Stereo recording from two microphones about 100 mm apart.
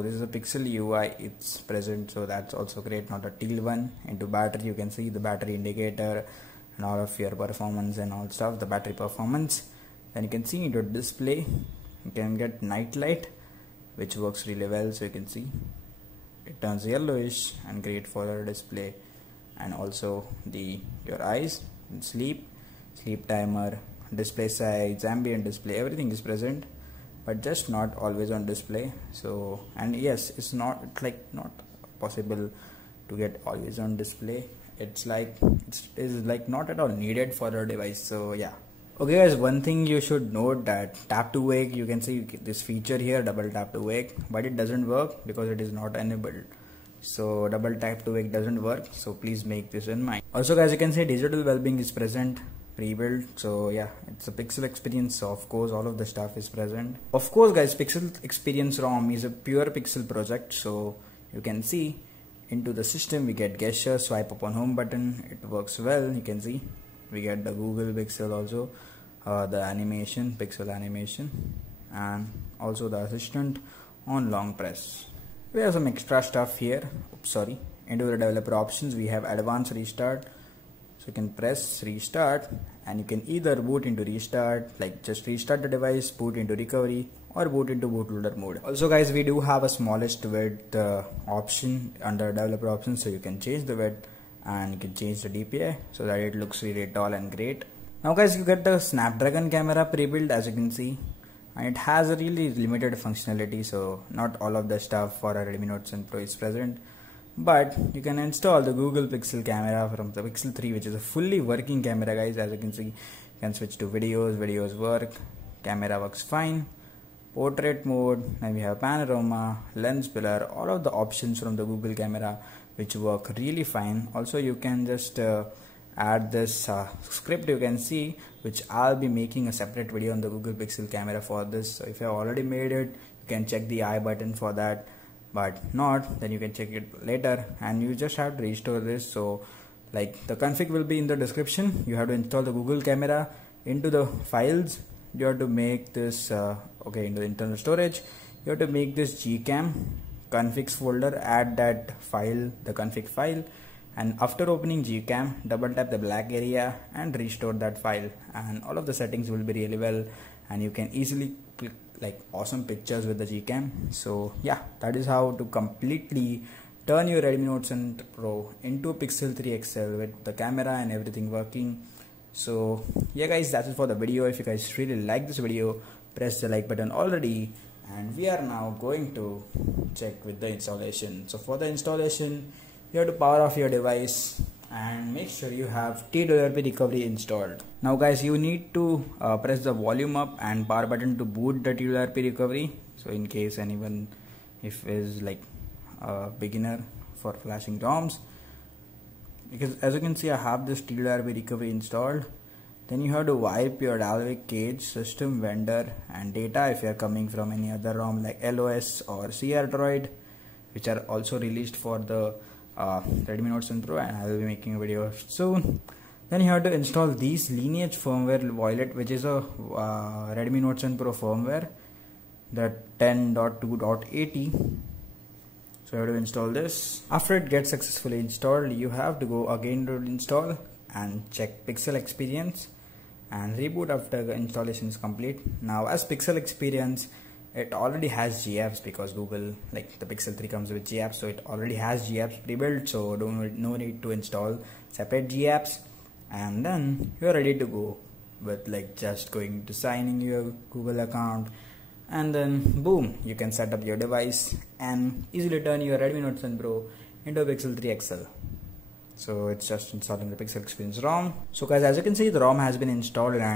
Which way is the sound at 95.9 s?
25° left (ahead or behind).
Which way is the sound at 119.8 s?
25° left (ahead or behind).